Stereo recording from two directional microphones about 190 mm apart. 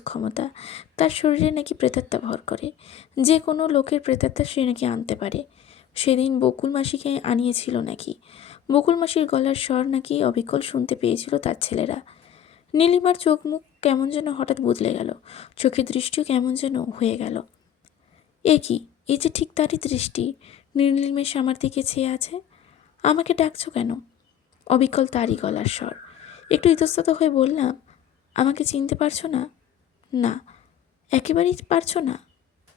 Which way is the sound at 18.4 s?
35° left (ahead or behind).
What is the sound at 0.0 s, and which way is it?
A woman's voice, 30° left (ahead or behind).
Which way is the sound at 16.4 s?
30° left (ahead or behind).